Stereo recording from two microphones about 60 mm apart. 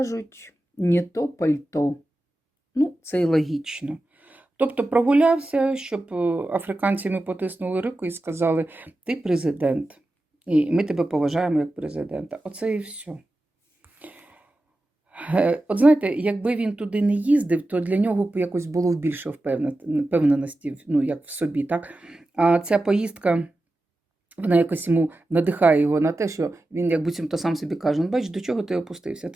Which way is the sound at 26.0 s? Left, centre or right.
Right.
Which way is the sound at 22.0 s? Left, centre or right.
Centre.